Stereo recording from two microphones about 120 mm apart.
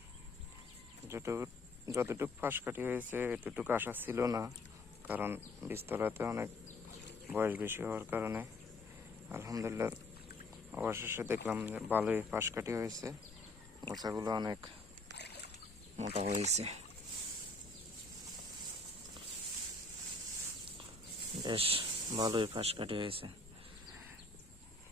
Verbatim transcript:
যতটুকু যতটুকু ফাঁস কাটি হয়েছে এতটুকু আশা ছিল না, কারণ বীজতলাতে অনেক বয়স বেশি হওয়ার কারণে। আলহামদুলিল্লাহ অবশেষে দেখলাম যে ভালোই ফাঁস কাটি হয়েছে, গোছাগুলো অনেক মোটা হয়েছে। বেশ ভালোই ফাঁস কাটি হয়েছে।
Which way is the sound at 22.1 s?
35° right (ahead or behind).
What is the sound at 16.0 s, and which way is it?
Speech, 65° right (ahead or behind).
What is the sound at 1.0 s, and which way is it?
Speech, 25° right (ahead or behind).